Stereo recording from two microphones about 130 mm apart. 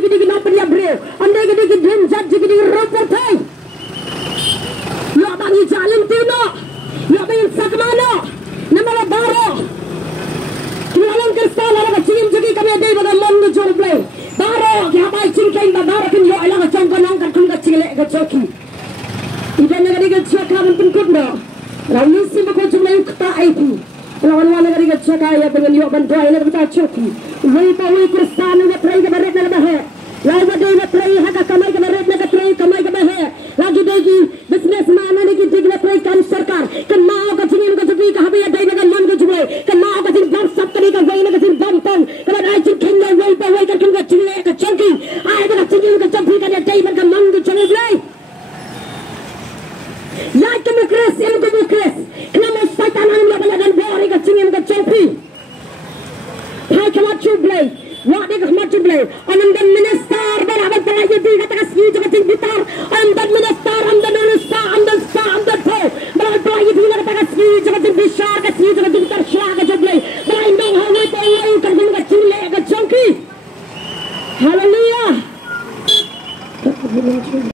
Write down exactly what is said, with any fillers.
Gidi-gidi open ya bro. Andai gidi-gidi jat gidi roper thay. Lo bangi jalan tino. Lo bangi sakmano. Namala baro. Kinalang kristal ala cingin jagi kami ada pada monu jor play. Baro kya bai cingkain da baro kin yo ala chong kanong kan kun ka cingile ka choki. Ida nagari ka chaka pun kudno. Lalu si bako jumlah ukta aitu. Lawan wana nagari ka chaka ya dengan yo bantu ay na ka choki. Wei pa wei kristal na try ka baret na bahe. Lalu badai na try haka kamai ka baret na ka try kamai ka bahe. Lagi degi businessman na ki dig na try kam sarkar. Kan mao ka cingin ka choki ka habi adai na man ka jumlah. Kan mao ka cing bam sab kali ka wei na ka cing bam tang. Kan ai cing kenya wei pa wei ka kun ka cingile ka choki. Ai ka cingin ka choki ka adai na ka man ka jumlah. Ya demokras, ya demokras. Kenapa syaitan anu lawan dan bori ka cingin ka choki. Hai kamat cublay. Wah dia kamat cublay. Anam dan minister berabat lagi di kata kasih juga cing bitar. Anam dan minister, anam dan minister, anam dan sa, anam dan po. Berabat lagi di kata kasih juga cing bishar, kasih juga cing tarsha ka cublay. Berain dong hawi tawai kan kun ka cingile ka choki. Hallelujah.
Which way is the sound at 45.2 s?
30° right (ahead or behind).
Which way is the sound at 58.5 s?
25° right (ahead or behind).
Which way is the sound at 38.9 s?
25° right (ahead or behind).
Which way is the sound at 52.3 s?
25° right (ahead or behind).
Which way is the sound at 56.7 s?
35° right (ahead or behind).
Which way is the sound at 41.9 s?
40° right (ahead or behind).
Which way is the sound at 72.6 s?
35° right (ahead or behind).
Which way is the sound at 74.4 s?
30° right (ahead or behind).